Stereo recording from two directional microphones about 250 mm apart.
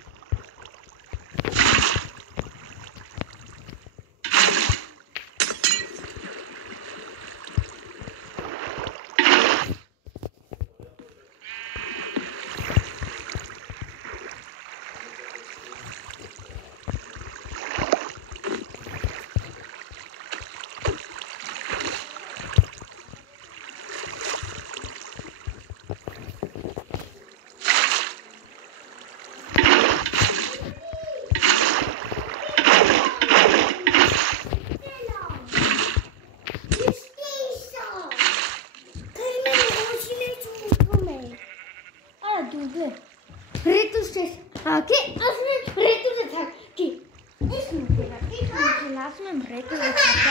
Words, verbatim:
Preto se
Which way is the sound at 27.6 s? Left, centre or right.
Right.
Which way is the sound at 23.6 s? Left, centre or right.
Right.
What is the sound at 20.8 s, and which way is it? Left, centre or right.
Rowboat, right.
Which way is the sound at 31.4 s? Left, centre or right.
Right.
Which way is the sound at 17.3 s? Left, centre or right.
Right.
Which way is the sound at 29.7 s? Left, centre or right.
Right.